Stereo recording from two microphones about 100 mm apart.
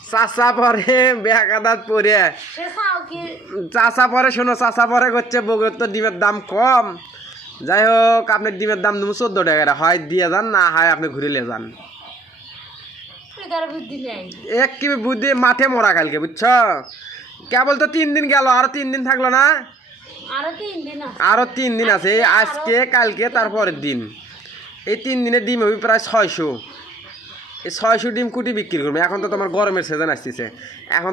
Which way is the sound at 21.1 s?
30° left (ahead or behind).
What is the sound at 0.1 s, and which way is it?
A man's voice, 45° left (ahead or behind).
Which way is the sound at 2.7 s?
10° left (ahead or behind).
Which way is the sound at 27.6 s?
35° left (ahead or behind).